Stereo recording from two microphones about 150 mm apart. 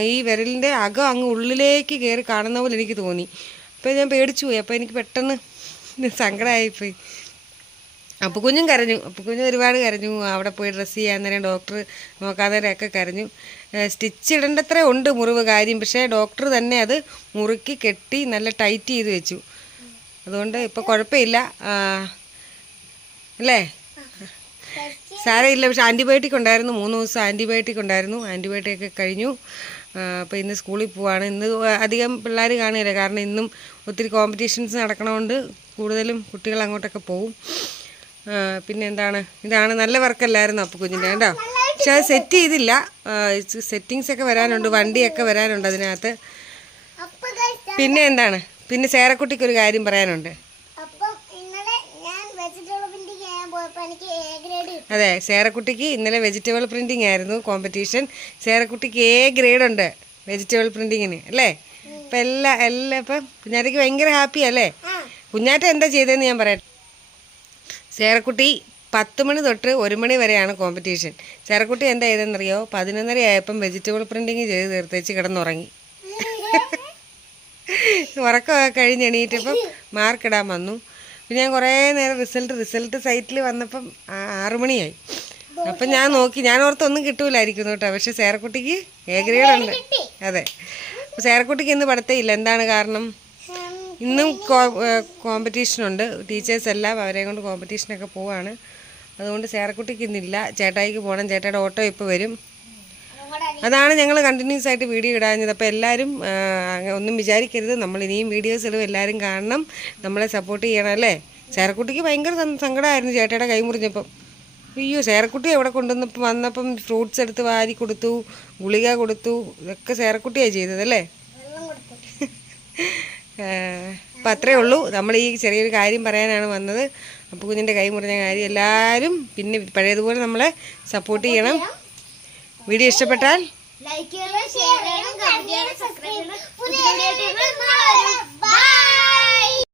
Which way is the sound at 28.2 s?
Centre (ahead or behind).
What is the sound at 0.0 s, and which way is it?
Speech, 5° left (ahead or behind).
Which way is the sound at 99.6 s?
5° left (ahead or behind).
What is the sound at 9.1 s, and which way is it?
Speech, 5° left (ahead or behind).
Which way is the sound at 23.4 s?
5° left (ahead or behind).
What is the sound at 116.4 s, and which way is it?
A woman's voice, 5° left (ahead or behind).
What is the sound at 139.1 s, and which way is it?
Child singing, 5° left (ahead or behind).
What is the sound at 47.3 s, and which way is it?
A child's voice, centre (ahead or behind).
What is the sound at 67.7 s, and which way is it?
A woman's voice, 10° left (ahead or behind).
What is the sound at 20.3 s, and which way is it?
Speech, 5° left (ahead or behind).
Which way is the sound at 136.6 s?
20° left (ahead or behind).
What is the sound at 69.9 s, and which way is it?
A woman's voice, centre (ahead or behind).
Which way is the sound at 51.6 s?
20° left (ahead or behind).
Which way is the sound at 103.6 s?
5° left (ahead or behind).